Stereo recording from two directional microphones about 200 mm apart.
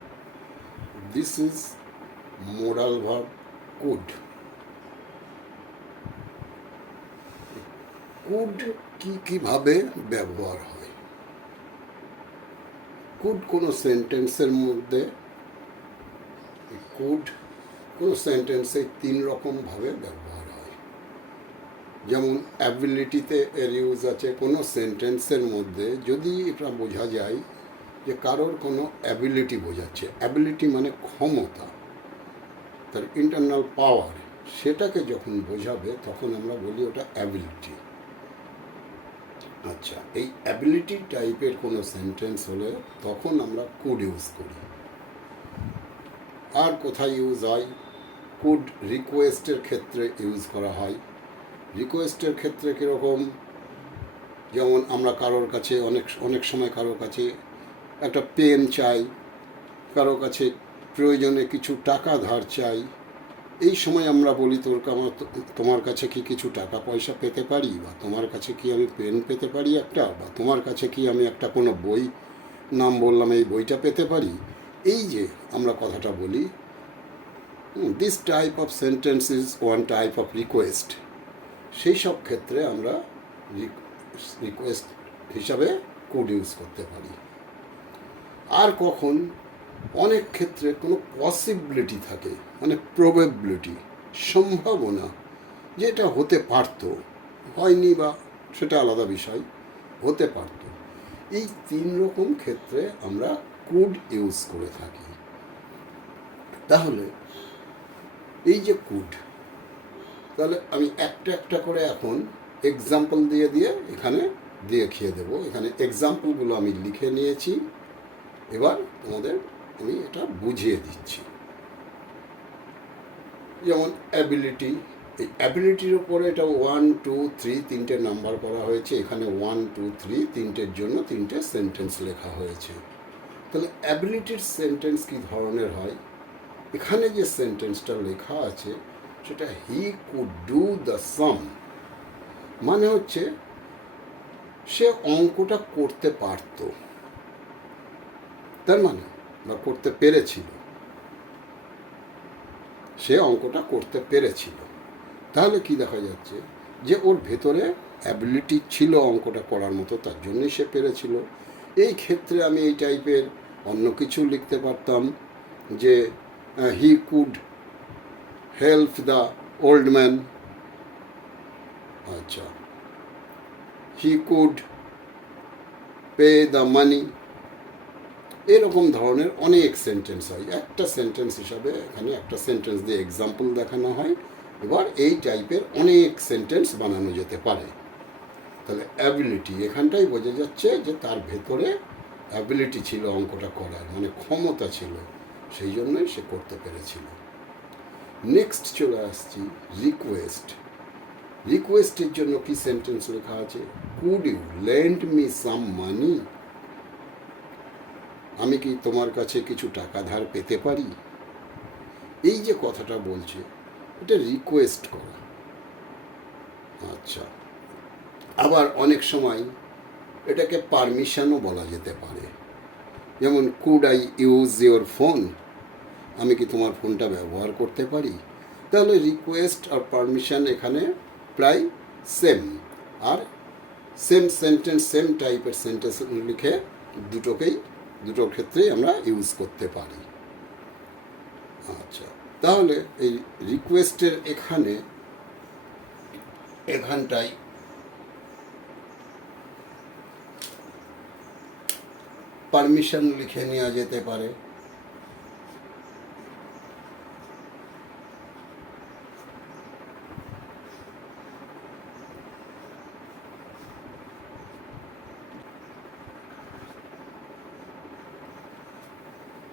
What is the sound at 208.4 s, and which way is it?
Speech, 55° right (ahead or behind).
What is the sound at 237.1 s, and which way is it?
Speech, 50° right (ahead or behind).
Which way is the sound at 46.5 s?
55° right (ahead or behind).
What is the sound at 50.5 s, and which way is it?
Speech, 55° right (ahead or behind).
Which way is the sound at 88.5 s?
55° right (ahead or behind).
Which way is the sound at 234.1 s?
50° right (ahead or behind).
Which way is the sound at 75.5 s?
55° right (ahead or behind).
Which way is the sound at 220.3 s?
50° right (ahead or behind).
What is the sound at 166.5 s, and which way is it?
Speech, 60° right (ahead or behind).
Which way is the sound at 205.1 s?
50° right (ahead or behind).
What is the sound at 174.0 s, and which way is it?
Speech, 55° right (ahead or behind).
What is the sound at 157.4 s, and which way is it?
Speech, 55° right (ahead or behind).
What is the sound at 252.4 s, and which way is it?
Speech, 35° right (ahead or behind).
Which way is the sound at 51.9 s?
55° right (ahead or behind).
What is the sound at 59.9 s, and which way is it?
Speech, 55° right (ahead or behind).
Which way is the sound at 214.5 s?
55° right (ahead or behind).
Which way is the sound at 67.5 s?
55° right (ahead or behind).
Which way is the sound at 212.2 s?
55° right (ahead or behind).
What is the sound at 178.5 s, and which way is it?
Speech, 55° right (ahead or behind).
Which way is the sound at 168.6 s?
55° right (ahead or behind).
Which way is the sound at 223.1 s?
55° right (ahead or behind).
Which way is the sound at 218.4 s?
55° right (ahead or behind).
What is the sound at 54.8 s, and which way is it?
Speech, 55° right (ahead or behind).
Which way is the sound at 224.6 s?
55° right (ahead or behind).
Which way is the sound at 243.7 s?
50° right (ahead or behind).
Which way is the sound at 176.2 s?
55° right (ahead or behind).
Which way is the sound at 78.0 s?
55° right (ahead or behind).